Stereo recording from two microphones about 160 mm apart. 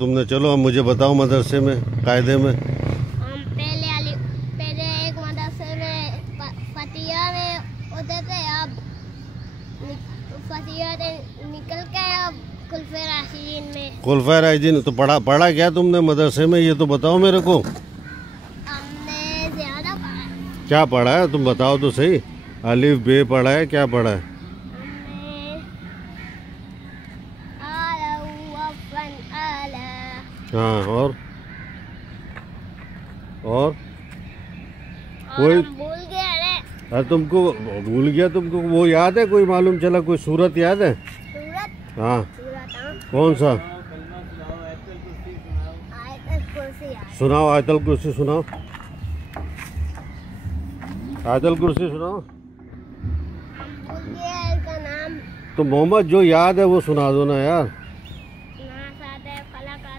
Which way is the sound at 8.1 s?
15° right (ahead or behind).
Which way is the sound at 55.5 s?
5° left (ahead or behind).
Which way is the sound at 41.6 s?
5° right (ahead or behind).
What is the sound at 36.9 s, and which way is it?
Speech, 15° right (ahead or behind).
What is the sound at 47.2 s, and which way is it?
Speech, centre (ahead or behind).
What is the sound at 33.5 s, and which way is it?
Speech, 10° right (ahead or behind).